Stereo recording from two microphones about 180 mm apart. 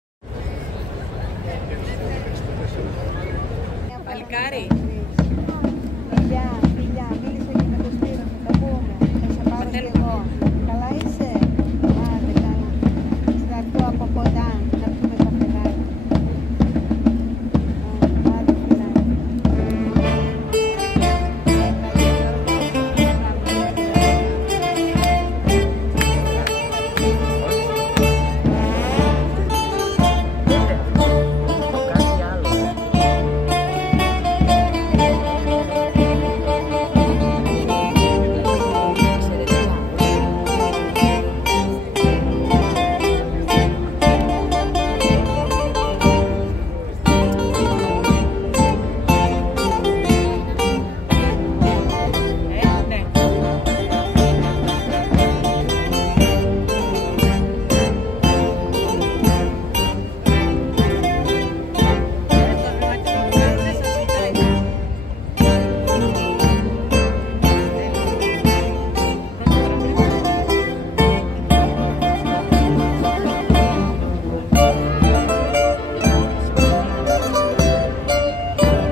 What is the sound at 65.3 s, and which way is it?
Music, 40° right (ahead or behind).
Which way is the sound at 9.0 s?
Centre (ahead or behind).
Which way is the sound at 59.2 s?
40° right (ahead or behind).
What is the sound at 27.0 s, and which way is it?
Music, 45° right (ahead or behind).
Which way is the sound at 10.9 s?
10° left (ahead or behind).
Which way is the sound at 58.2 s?
40° right (ahead or behind).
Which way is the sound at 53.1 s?
30° right (ahead or behind).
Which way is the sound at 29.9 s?
35° right (ahead or behind).